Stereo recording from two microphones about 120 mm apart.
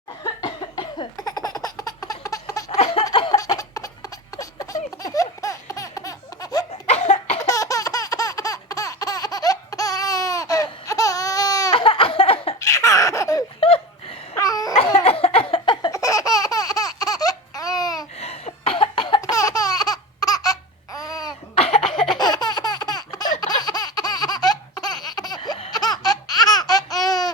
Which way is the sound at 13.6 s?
50° left (ahead or behind).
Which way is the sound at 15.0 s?
55° left (ahead or behind).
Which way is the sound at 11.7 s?
45° left (ahead or behind).